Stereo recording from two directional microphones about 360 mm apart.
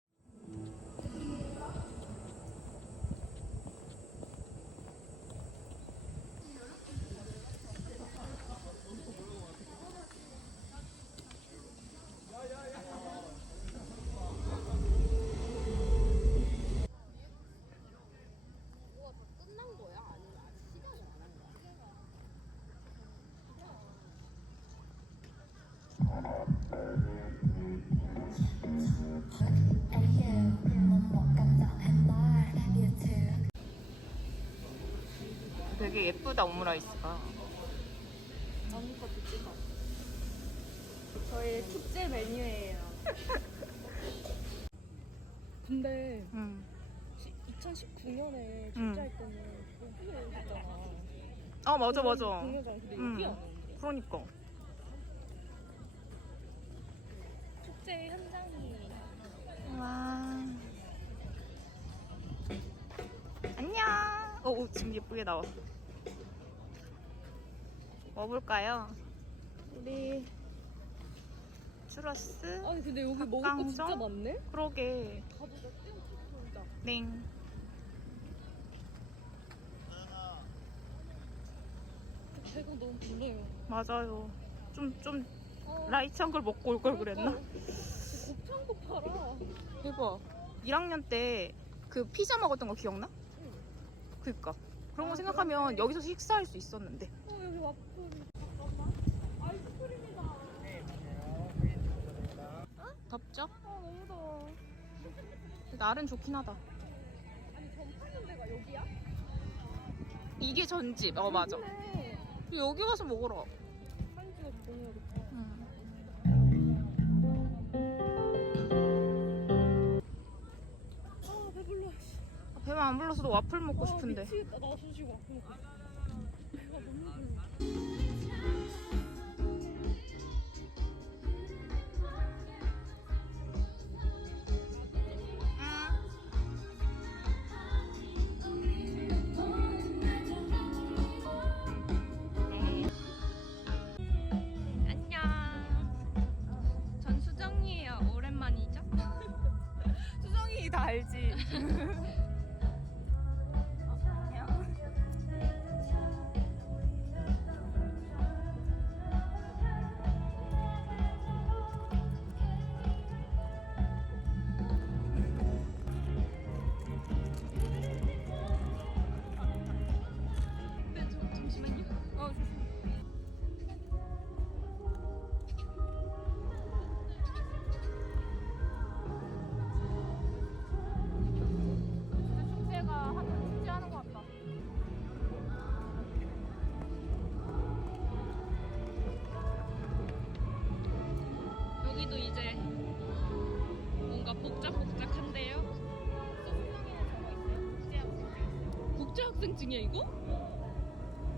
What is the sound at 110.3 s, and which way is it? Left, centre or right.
Speech, centre.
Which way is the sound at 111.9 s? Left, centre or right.
Right.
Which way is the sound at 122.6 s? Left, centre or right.
Centre.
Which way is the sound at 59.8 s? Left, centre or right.
Centre.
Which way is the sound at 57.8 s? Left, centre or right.
Right.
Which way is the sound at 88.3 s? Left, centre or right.
Right.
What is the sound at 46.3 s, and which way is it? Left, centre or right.
A man's voice, centre.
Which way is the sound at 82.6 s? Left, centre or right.
Right.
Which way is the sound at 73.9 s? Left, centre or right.
Right.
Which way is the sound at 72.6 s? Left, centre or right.
Right.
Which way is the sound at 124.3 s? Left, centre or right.
Centre.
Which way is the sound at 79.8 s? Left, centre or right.
Centre.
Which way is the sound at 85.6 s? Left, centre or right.
Right.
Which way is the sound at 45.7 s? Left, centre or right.
Right.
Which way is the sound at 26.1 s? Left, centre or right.
Centre.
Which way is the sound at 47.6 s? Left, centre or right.
Right.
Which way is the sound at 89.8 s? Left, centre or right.
Centre.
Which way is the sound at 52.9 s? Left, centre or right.
Centre.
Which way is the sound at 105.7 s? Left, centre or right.
Centre.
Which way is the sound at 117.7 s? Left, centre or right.
Left.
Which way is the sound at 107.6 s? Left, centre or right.
Right.